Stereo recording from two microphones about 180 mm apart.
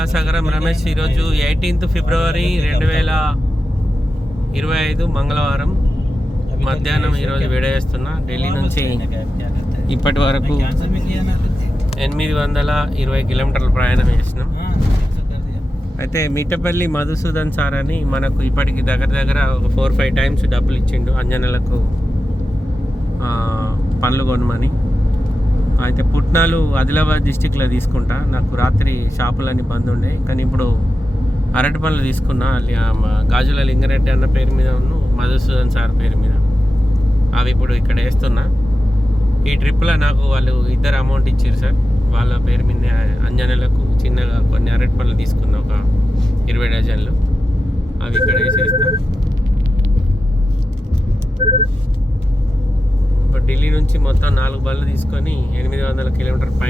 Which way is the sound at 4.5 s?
Centre (ahead or behind).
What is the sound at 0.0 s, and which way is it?
Speech, centre (ahead or behind).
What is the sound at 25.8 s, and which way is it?
Speech, 15° left (ahead or behind).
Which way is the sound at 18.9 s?
5° left (ahead or behind).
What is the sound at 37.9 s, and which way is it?
Speech, centre (ahead or behind).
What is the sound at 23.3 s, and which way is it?
Speech, 15° left (ahead or behind).